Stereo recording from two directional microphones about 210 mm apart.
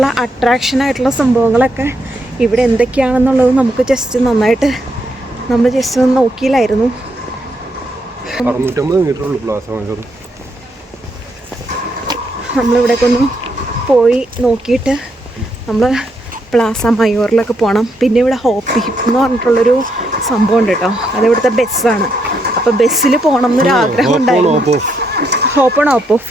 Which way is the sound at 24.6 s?
50° right (ahead or behind).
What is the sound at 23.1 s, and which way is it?
Speech, centre (ahead or behind).